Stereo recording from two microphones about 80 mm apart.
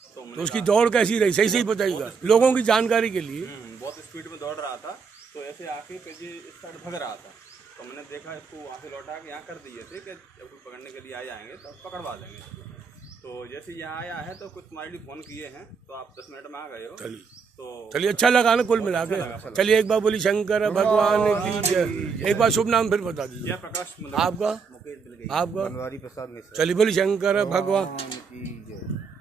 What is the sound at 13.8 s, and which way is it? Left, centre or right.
A man's voice, centre.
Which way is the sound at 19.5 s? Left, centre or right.
Centre.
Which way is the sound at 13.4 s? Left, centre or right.
Left.